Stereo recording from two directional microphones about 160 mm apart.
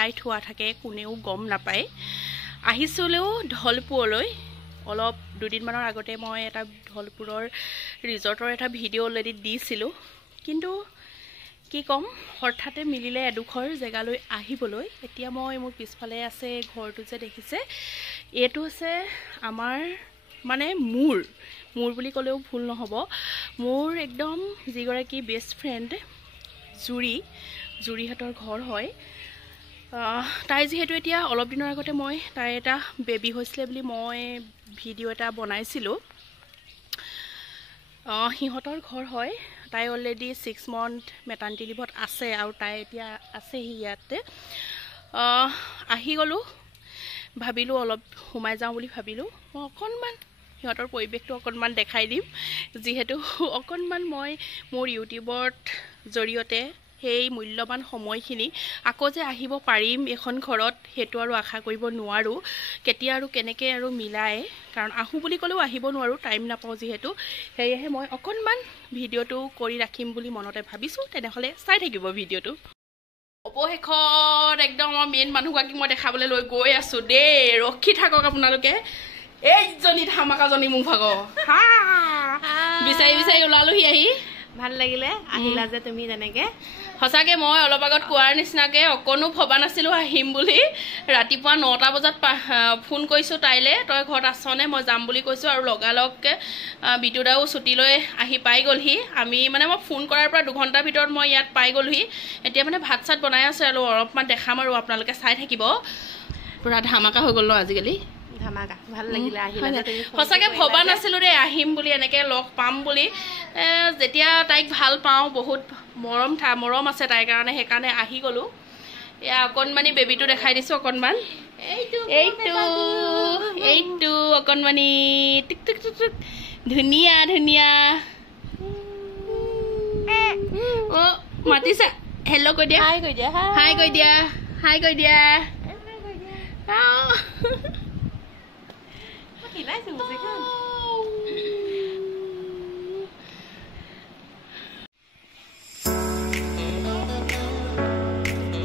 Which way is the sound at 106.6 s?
30° left (ahead or behind).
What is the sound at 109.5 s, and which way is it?
A woman's voice, 25° left (ahead or behind).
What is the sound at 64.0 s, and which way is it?
Speech, centre (ahead or behind).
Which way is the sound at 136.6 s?
70° left (ahead or behind).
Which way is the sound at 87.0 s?
5° left (ahead or behind).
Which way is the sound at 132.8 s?
30° right (ahead or behind).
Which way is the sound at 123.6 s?
30° left (ahead or behind).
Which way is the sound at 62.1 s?
10° right (ahead or behind).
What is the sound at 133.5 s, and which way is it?
A woman's voice, 60° left (ahead or behind).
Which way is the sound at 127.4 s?
40° left (ahead or behind).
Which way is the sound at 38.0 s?
Centre (ahead or behind).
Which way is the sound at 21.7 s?
10° right (ahead or behind).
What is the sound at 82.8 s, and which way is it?
A woman's voice, 35° left (ahead or behind).